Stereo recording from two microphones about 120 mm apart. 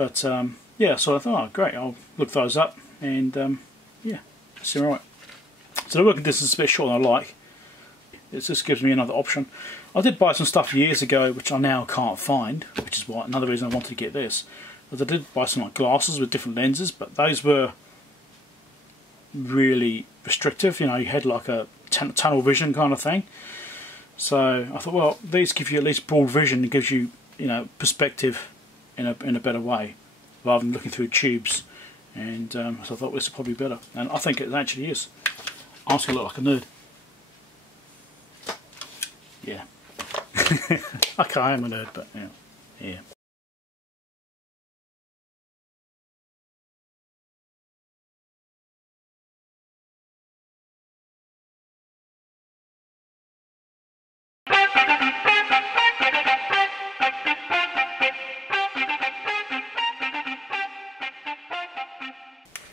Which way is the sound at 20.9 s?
25° left (ahead or behind).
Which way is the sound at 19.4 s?
20° left (ahead or behind).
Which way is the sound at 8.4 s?
20° left (ahead or behind).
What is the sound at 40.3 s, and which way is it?
Speech, 25° left (ahead or behind).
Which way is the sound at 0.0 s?
20° left (ahead or behind).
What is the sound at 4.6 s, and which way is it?
Speech, 25° left (ahead or behind).